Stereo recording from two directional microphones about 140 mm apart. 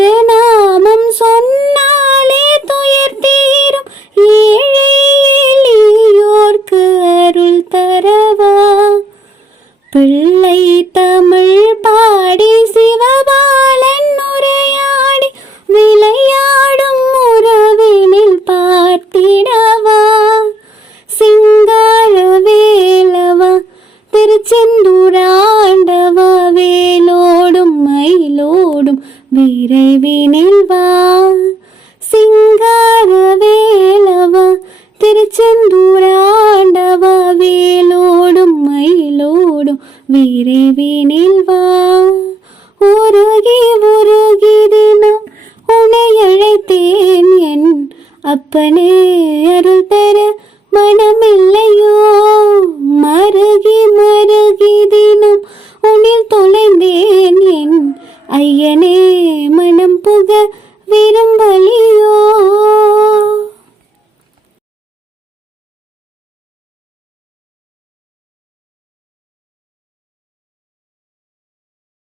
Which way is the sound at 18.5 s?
15° right (ahead or behind).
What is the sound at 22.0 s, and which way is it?
Music, 10° right (ahead or behind).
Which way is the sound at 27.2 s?
5° right (ahead or behind).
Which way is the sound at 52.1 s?
5° right (ahead or behind).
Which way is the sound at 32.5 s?
15° right (ahead or behind).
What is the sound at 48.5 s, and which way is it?
Music, 10° right (ahead or behind).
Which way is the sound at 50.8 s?
5° right (ahead or behind).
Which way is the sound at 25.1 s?
10° right (ahead or behind).